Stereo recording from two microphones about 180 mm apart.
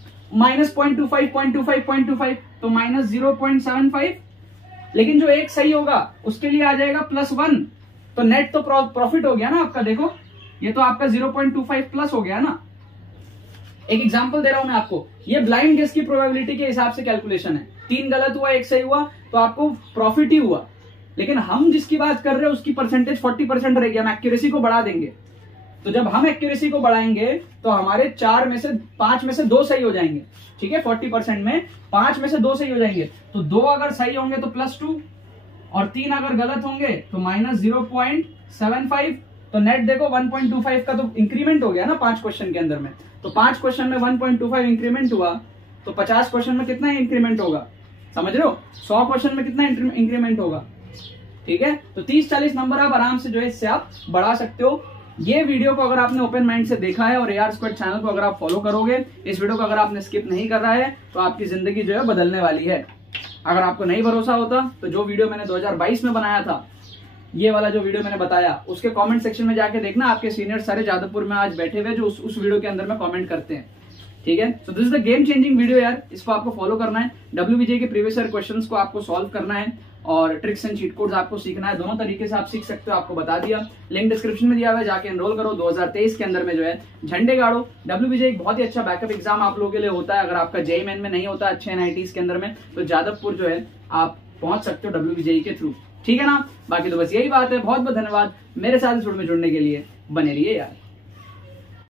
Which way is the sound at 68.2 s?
20° left (ahead or behind).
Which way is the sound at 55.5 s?
10° left (ahead or behind).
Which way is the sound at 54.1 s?
20° left (ahead or behind).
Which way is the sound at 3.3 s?
10° left (ahead or behind).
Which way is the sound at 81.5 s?
10° left (ahead or behind).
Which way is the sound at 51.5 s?
20° left (ahead or behind).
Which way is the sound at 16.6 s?
20° left (ahead or behind).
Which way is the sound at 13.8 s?
20° left (ahead or behind).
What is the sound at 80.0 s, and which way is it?
Speech, centre (ahead or behind).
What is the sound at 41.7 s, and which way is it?
Speech, 20° left (ahead or behind).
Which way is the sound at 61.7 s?
15° left (ahead or behind).